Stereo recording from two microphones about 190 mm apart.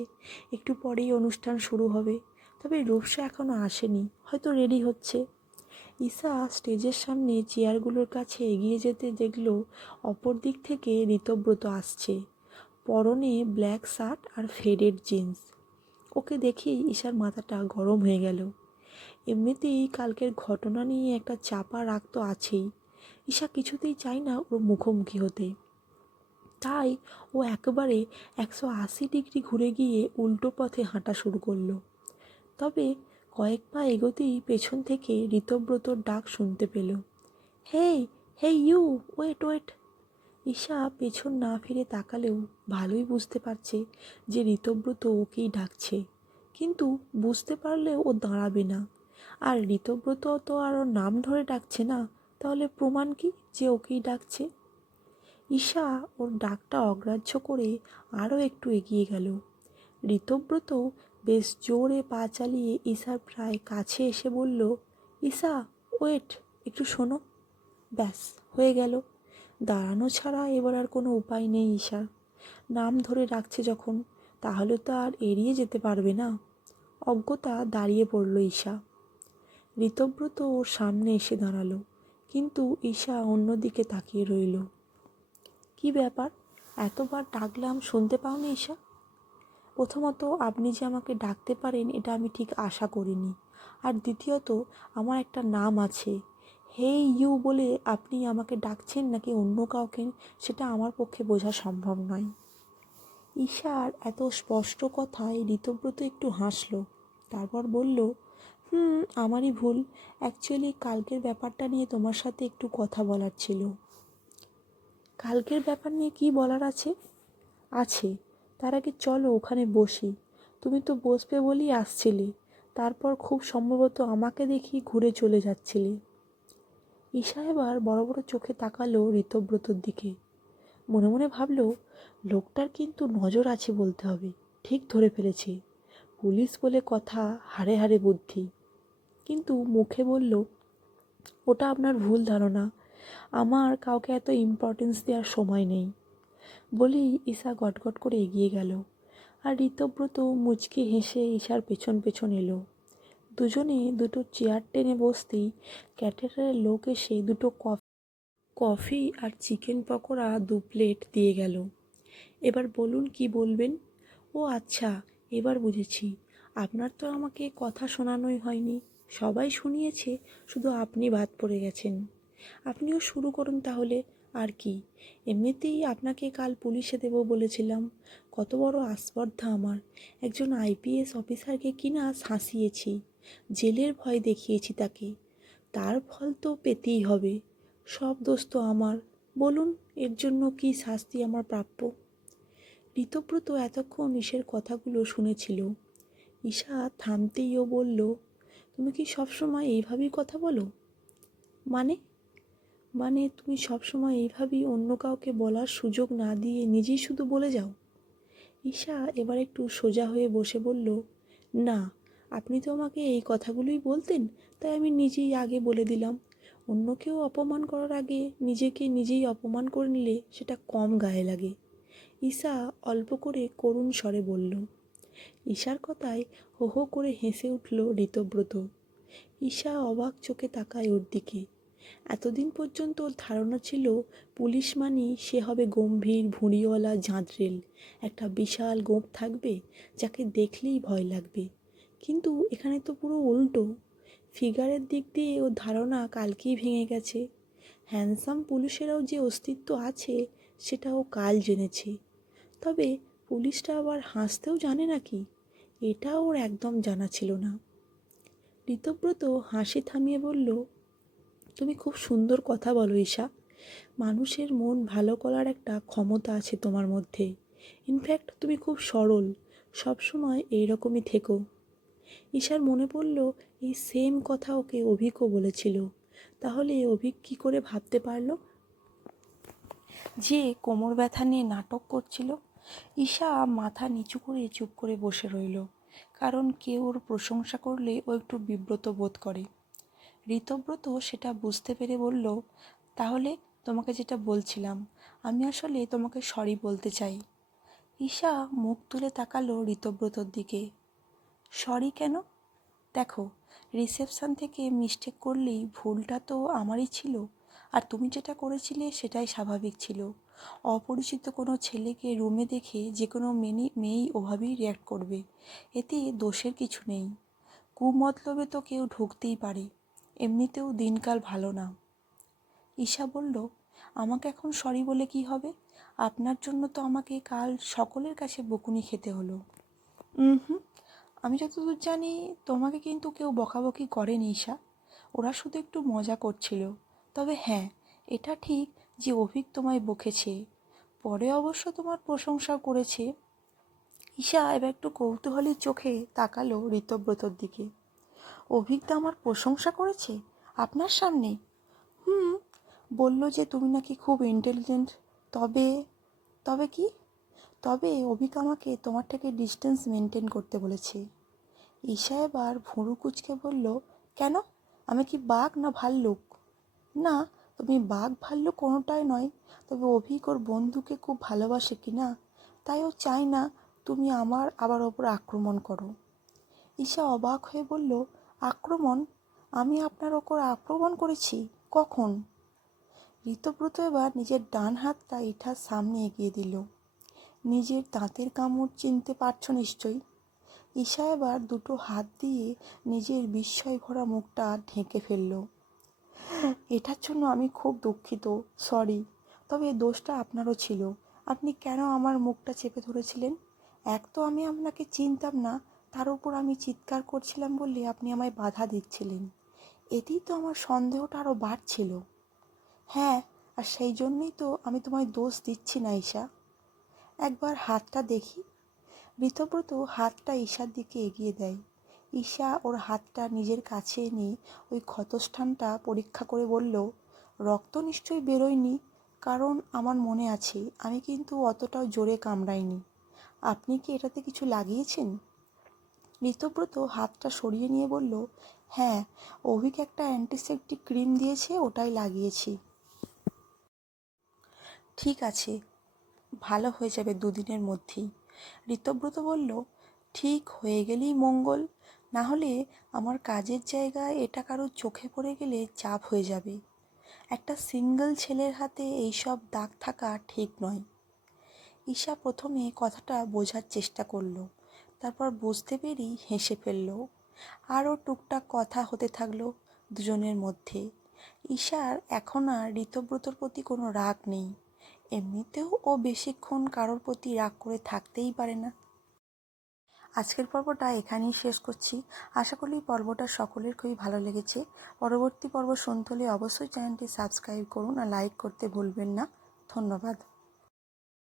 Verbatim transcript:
একটু পরেই অনুষ্ঠান শুরু হবে, তবে রূপসা এখনও আসেনি, হয়তো রেডি হচ্ছে। ঈশা স্টেজের সামনে চেয়ারগুলোর কাছে এগিয়ে যেতে দেখল অপর দিক থেকে ঋতব্রত আসছে, পরনে ব্ল্যাক শার্ট আর ফেডেড জিন্স। ওকে দেখেই ঈশার মাথাটা গরম হয়ে গেল। এমনিতেই কালকের ঘটনা নিয়ে একটা চাপা রাগ তো আছেই। ঈশা কিছুতেই চায় না ওর মুখোমুখি হতে, তাই ও একেবারে একশো আশি ডিগ্রি ঘুরে গিয়ে উল্টো পথে হাঁটা শুরু করলো। তবে কয়েক পা এগোতেই পেছন থেকে ঋতব্রতর ডাক শুনতে পেল, হেই hey you, wait wait. Isha পেছন না ফিরে তাকালেও ভালোই বুঝতে পারছে যে ঋতব্রত ওকেই ডাকছে, কিন্তু বুঝতে পারলেও ও দাঁড়াবে না। আর ঋতব্রত তো আর ওর নাম ধরে ডাকছে না, তাহলে প্রমাণ কি যে ওকেই ডাকছে? ঈশা ওর ডাকটা অগ্রাহ্য করে আরও একটু এগিয়ে গেল। ঋতব্রত বেশ জোরে পা চালিয়ে ঈশার প্রায় কাছে এসে বলল, ঈশা ওয়েট, একটু শোনো। ব্যাস হয়ে গেল। দাঁড়ানো ছাড়া এবার আর কোনো উপায় নেই ঈশার। নাম ধরে ডাকছে যখন, তাহলে তো আর এড়িয়ে যেতে পারবে না। অজ্ঞতা দাঁড়িয়ে পড়ল ঈশা। ঋতব্রত ওর সামনে এসে দাঁড়ালো, কিন্তু ঈশা অন্যদিকে তাকিয়ে রইল। কি ব্যাপার, এতবার ডাকলাম শুনতে পাওনি ঈশা? প্রথমত আপনি যে আমাকে ডাকতে পারেন এটা আমি ঠিক আশা করিনি, আর দ্বিতীয়ত আমার একটা নাম আছে। হেই ইউ বলে আপনি আমাকে ডাকছেন নাকি অন্য কাউকে, সেটা আমার পক্ষে বোঝা সম্ভব নয়। ঈশার এত স্পষ্ট কথায় ঋতব্রত একটু হাসল, তারপর বলল, হুম আমারই ভুল। অ্যাকচুয়ালি কালকের ব্যাপারটা নিয়ে তোমার সাথে একটু কথা বলার ছিল। কালকের ব্যাপার নিয়ে কি বলার আছে? আছে, তার আগে চলো ওখানে বসি। তুমি তো বসবে বলেই আসছিলে, তারপর খুব সম্ভবত আমাকে দেখি ঘুরে চলে যাচ্ছিলে। ঈশা এবার বড় বড় চোখে তাকালো ঋতব্রতর দিকে। মনে মনে ভাবলো, লোকটার কিন্তু নজর আছে বলতে হবে, ঠিক ধরে ফেলেছে। পুলিশ বলে কথা, হাড়ে হাড়ে বুদ্ধি। কিন্তু মুখে বলল, ওটা আপনার ভুল ধারণা, আমার কাউকে এত ইম্পর্টেন্স দেওয়ার সময় নেই। বলেই ঈশা গটগট করে এগিয়ে গেল, আর ঋতব্রত মুচকি হেসে ঈশার পেছন পেছন এলো। দুজনে দুটো চেয়ার টেনে বসতেই ক্যাটারারের লোক এসে দুটো কফি কফি আর চিকেন পকোড়া দু প্লেট দিয়ে গেল। এবার বলুন কি বলবেন? ও আচ্ছা, এবার বুঝেছি। আপনার তো আমাকে কথা শোনানোই হয়নি, সবাই শুনিয়েছে, শুধু আপনি বাদ পড়ে গেছেন। আপনিও শুরু করুন তাহলে। আর কি, এমনিতেই আপনাকে কাল পুলিশে দেব বলেছিলাম। কত বড় আস্পর্ধা আমার, একজন আইপিএস অফিসারকে কিনা শাসিয়েছি, জেলের ভয় দেখিয়েছি তাকে, তার ফল তো পেতেই হবে। সব দোষ তো আমার। বলুন এর জন্য কি শাস্তি আমার প্রাপ্য? ঋতব্রত এতক্ষণ ঈশার কথাগুলো শুনেছিল। ঈশা থামতেই ও বলল, তুমি কি সবসময় এইভাবেই কথা বলো? মানে মানে তুমি সবসময় এইভাবেই অন্য কাউকে বলার সুযোগ না দিয়ে নিজেই শুধু বলে যাও? ঈশা এবার একটু সোজা হয়ে বসে বলল, না, আপনি তো আমাকে এই কথাগুলোই বলতেন, তাই আমি নিজেই আগে বলে দিলাম। অন্য কেউ অপমান করার আগে নিজেকে নিজেই অপমান করে নিলে সেটা কম গায়ে লাগে। ঈশা অল্প করে করুণ স্বরে বলল। ঈশার কথায় হো হো করে হেসে উঠল ঋতব্রত। ঈশা অবাক চোখে তাকায় ওর দিকে। এতদিন পর্যন্ত ওর ধারণা ছিল পুলিশ মানি সে হবে গম্ভীর ভুঁড়িওয়ালা জাঁদরেল, একটা বিশাল গোঁফ থাকবে যাকে দেখলেই ভয় লাগবে। কিন্তু এখানে তো পুরো উল্টো। ফিগারের দিক দিয়ে ওর ধারণা কালকেই ভেঙে গেছে। হ্যান্ডসাম পুলিশেরাও যে অস্তিত্ব আছে সেটাও কাল জেনেছে। তবে পুলিশটা আবার হাসতেও জানে নাকি, এটা ওর একদম জানা ছিল না। ঋতব্রত হাসি থামিয়ে বলল, তুমি খুব সুন্দর কথা বলো ঈশা। মানুষের মন ভালো করার একটা ক্ষমতা আছে তোমার মধ্যে। ইনফ্যাক্ট তুমি খুব সরল, সবসময় এইরকমই থেকো। ঈশার মনে পড়ল এই সেম কথা ওকে অভিকও বলেছিল। তাহলে অভিক কী করে ভাবতে পারল? যে কোমর ব্যথা নিয়ে নাটক করছিল। ঈশা মাথা নিচু করে চুপ করে বসে রইল, কারণ কেউ ওর প্রশংসা করলে ও একটু বিব্রত বোধ করে। ঋতব্রত সেটা বুঝতে পেরে বলল, তাহলে তোমাকে যেটা বলছিলাম, আমি আসলে তোমাকে সরি বলতে চাই। ঈশা মুখ তুলে তাকালো ঋতব্রতর দিকে। সরি কেন? দেখো, রিসেপশন থেকে মিস্টেক করলেই ভুলটা তো আমারই ছিল, আর তুমি যেটা করেছিলে সেটাই স্বাভাবিক ছিল। অপরিচিত কোনো ছেলেকে রুমে দেখে যে কোনো মেয়ে মেয়েই ওভাবেই রিয়্যাক্ট করবে, এতে দোষের কিছু নেই। কুমতলবে তো কেউ ঢুকতেই পারে, এমনিতেও দিনকাল ভালো না। ঈশা বলল, আমাকে এখন সরি বলে কি হবে? আপনার জন্য তো আমাকে কাল সকলের কাছে বকুনি খেতে হলো। হুম হুম আমি যতদূর জানি তোমাকে কিন্তু কেউ বকাবকি করেনি ঈশা, ওরা শুধু একটু মজা করছিল। তবে হ্যাঁ, এটা ঠিক যে অভিক তোমায় বকেছে, পরে অবশ্য তোমার প্রশংসা করেছে। ঈশা এবার একটু কৌতূহলী চোখে তাকালো ঋতব্রতর দিকে। অভিক তো আমার প্রশংসা করেছে আপনার সামনে? হুম বলল যে তুমি নাকি খুব ইন্টেলিজেন্ট। তবে তবে কি? তবে অভিক আমাকে তোমার থেকে ডিস্টেন্স মেনটেন করতে বলেছে। ঈশা এবার ভুরু কুচকে বলল, কেন? আমি কি বাঘ না ভাল্লুক? না, তুমি বাঘ ভাল্লুক কোনোটাই নয়। তবে অভিক ওর বন্ধুকে খুব ভালোবাসে কি না, তাই ও চায় না তুমি আমার আবার ওপর আক্রমণ করো। ঈশা অবাক হয়ে বলল, আক্রমণ? আমি আপনার ওপর আক্রমণ করেছি কখন? ঋতব্রত এবার নিজের ডান হাতটা ইঠার সামনে এগিয়ে দিল। নিজের দাঁতের কামড় চিনতে পারছ নিশ্চয়ই। ঈশা এবার দুটো হাত দিয়ে নিজের বিস্ময় ভরা মুখটা ঢেকে ফেলল। এটার জন্য আমি খুব দুঃখিত, সরি। তবে দোষটা আপনারও ছিল। আপনি কেন আমার মুখটা চেপে ধরেছিলেন? এক তো আমি আপনাকে চিনতাম না, তার উপর আমি চিৎকার করছিলাম বললে আপনি আমায় বাধা দিচ্ছিলেন। এতেই তো আমার সন্দেহটা আরও বাড়ছিল। হ্যাঁ, আর সেই জন্যই তো আমি তোমায় দোষ দিচ্ছি না ঈশা। একবার হাতটা দেখি। ঋতব্রত হাতটা ঈশার দিকে এগিয়ে দেয়। ঈশা ওর হাতটা নিজের কাছে এনে ওই ক্ষতস্থানটা পরীক্ষা করে বলল, রক্ত নিশ্চয়ই বেরোয়নি, কারণ আমার মনে আছে আমি কিন্তু অতটাও জোরে কামড়াইনি। আপনি কি এটাতে কিছু লাগিয়েছেন? ঋতব্রত হাতটা সরিয়ে নিয়ে বলল, হ্যাঁ, অভিক একটা অ্যান্টিসেপটিক ক্রিম দিয়েছে, ওটাই লাগিয়েছি। ঠিক আছে, ভালো হয়ে যাবে দুদিনের মধ্যেই। ঋতব্রত বলল, ঠিক হয়ে গেলেই মঙ্গল, না হলে আমার কাজের জায়গায় এটা কারো চোখে পড়ে গেলে চাপ হয়ে যাবে। একটা সিঙ্গেল ছেলের হাতে এইসব দাগ থাকা ঠিক নয়। ঈশা প্রথমে কথাটা বোঝার চেষ্টা করলো, তারপর বুঝতে পেরেই হেসে ফেলল। আরও টুকটাক কথা হতে থাকলো দুজনের মধ্যে। ঈশার এখন আর ঋতব্রতর প্রতি কোনো রাগ নেই। এমনিতেও ও বেশিক্ষণ কারোর প্রতি রাগ করে থাকতেই পারে না। আজকের পর্বটা এখানেই শেষ করছি। আশা করি পর্বটা সকলের খুবই ভালো লেগেছে। পরবর্তী পর্ব শুনতে হলে অবশ্যই চ্যানেলটি সাবস্ক্রাইব করুন আর লাইক করতে ভুলবেন না। ধন্যবাদ।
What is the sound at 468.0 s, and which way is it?
Speech, centre (ahead or behind).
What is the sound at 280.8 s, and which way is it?
A woman's voice, 5° right (ahead or behind).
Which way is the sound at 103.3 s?
10° left (ahead or behind).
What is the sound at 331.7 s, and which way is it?
A woman's voice, 5° right (ahead or behind).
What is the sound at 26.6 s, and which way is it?
A woman's voice, 5° left (ahead or behind).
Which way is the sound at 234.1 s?
Centre (ahead or behind).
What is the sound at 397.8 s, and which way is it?
Speech, 10° right (ahead or behind).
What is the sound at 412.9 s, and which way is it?
Speech, 15° right (ahead or behind).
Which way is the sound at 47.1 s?
10° left (ahead or behind).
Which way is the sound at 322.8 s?
Centre (ahead or behind).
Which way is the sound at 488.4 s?
10° left (ahead or behind).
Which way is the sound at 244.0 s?
Centre (ahead or behind).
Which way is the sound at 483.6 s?
15° left (ahead or behind).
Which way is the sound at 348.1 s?
15° right (ahead or behind).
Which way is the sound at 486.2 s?
10° left (ahead or behind).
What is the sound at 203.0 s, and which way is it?
Speech, 10° right (ahead or behind).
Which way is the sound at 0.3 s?
5° left (ahead or behind).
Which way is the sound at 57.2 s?
5° left (ahead or behind).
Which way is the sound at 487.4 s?
15° right (ahead or behind).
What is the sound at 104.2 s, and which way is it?
A woman's voice, 20° left (ahead or behind).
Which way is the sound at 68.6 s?
15° left (ahead or behind).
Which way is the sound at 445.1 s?
Centre (ahead or behind).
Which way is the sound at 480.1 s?
15° right (ahead or behind).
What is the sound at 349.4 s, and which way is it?
Speech, 10° right (ahead or behind).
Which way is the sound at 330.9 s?
5° right (ahead or behind).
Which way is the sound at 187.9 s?
Centre (ahead or behind).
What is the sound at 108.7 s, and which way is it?
Speech, 40° left (ahead or behind).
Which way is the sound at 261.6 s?
Centre (ahead or behind).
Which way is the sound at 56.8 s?
10° right (ahead or behind).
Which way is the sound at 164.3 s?
5° left (ahead or behind).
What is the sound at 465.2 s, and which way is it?
A woman's voice, centre (ahead or behind).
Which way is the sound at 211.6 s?
5° right (ahead or behind).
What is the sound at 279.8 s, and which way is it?
A woman's voice, 10° right (ahead or behind).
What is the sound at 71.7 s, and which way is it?
Speech, 5° right (ahead or behind).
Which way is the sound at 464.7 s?
Centre (ahead or behind).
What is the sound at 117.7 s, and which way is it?
Speech, 10° left (ahead or behind).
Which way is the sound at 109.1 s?
20° left (ahead or behind).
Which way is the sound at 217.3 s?
Centre (ahead or behind).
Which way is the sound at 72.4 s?
10° left (ahead or behind).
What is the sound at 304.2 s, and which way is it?
Speech, centre (ahead or behind).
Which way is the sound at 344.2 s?
5° right (ahead or behind).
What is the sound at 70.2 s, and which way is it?
A woman's voice, 15° left (ahead or behind).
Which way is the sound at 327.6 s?
Centre (ahead or behind).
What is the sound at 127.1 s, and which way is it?
Speech, 10° left (ahead or behind).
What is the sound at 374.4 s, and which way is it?
Speech, 15° right (ahead or behind).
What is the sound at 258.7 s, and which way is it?
Speech, centre (ahead or behind).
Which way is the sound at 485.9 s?
Centre (ahead or behind).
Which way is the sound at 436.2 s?
15° right (ahead or behind).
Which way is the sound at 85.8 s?
10° left (ahead or behind).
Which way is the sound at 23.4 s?
5° left (ahead or behind).